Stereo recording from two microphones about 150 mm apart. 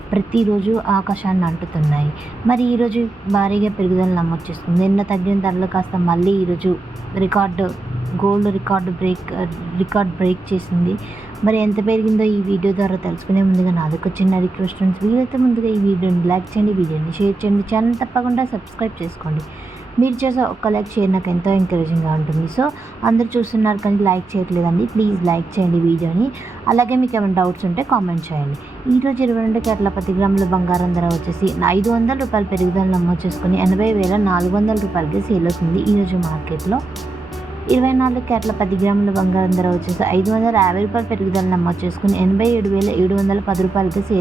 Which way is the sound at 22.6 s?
15° right (ahead or behind).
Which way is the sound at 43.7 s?
20° right (ahead or behind).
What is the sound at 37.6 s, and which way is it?
Speech, 20° right (ahead or behind).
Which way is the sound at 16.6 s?
10° right (ahead or behind).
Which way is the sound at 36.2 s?
Centre (ahead or behind).